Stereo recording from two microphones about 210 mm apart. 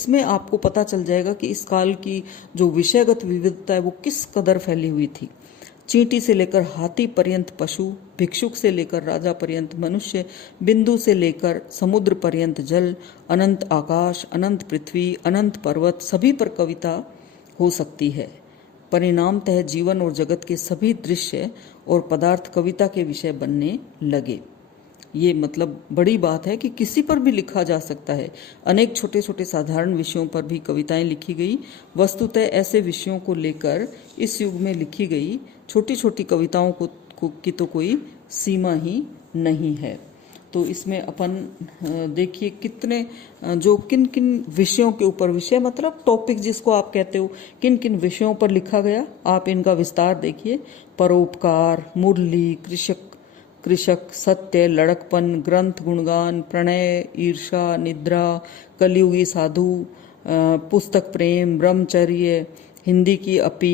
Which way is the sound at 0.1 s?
40° left (ahead or behind).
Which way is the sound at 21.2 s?
50° left (ahead or behind).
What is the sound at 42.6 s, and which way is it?
A woman's voice, 45° left (ahead or behind).